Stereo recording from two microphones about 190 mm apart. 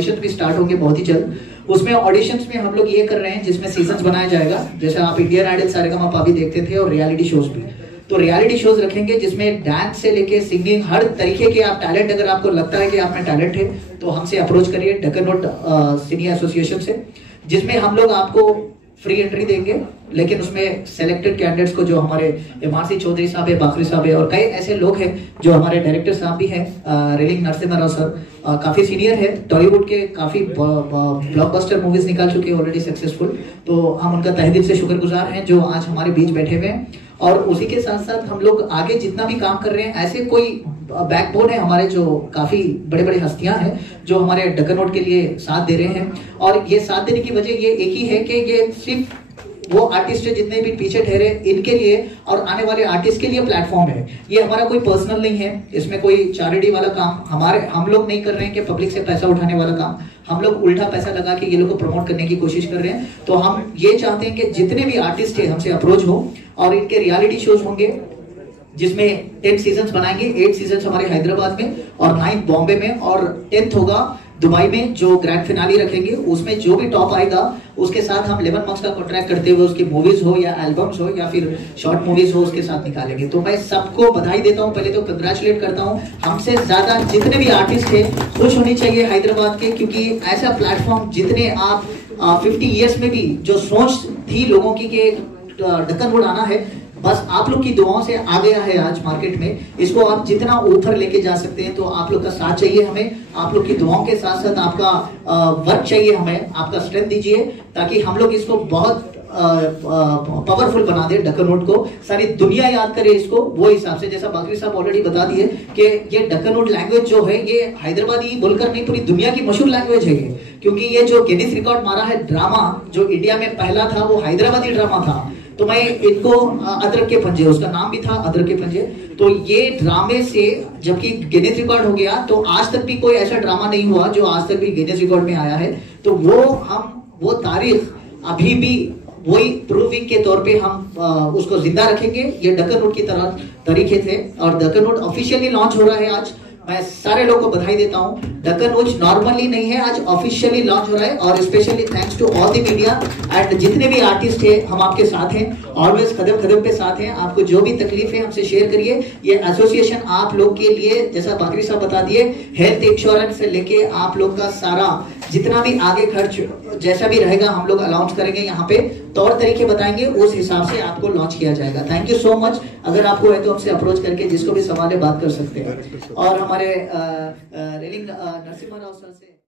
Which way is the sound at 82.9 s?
60° right (ahead or behind).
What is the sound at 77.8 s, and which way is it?
Speech, 60° right (ahead or behind).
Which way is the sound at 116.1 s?
60° right (ahead or behind).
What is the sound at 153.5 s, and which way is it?
A man's voice, 65° right (ahead or behind).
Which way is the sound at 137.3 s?
65° right (ahead or behind).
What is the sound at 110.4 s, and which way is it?
Speech, 60° right (ahead or behind).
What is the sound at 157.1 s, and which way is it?
Speech, 65° right (ahead or behind).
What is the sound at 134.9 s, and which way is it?
A man's voice, 60° right (ahead or behind).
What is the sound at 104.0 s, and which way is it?
Speech, 60° right (ahead or behind).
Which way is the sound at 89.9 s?
60° right (ahead or behind).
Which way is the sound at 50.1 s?
60° right (ahead or behind).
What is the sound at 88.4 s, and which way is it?
Speech, 65° right (ahead or behind).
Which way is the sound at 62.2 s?
65° right (ahead or behind).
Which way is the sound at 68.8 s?
60° right (ahead or behind).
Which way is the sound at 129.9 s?
65° right (ahead or behind).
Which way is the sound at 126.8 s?
65° right (ahead or behind).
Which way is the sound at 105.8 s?
60° right (ahead or behind).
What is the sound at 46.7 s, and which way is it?
Speech, 60° right (ahead or behind).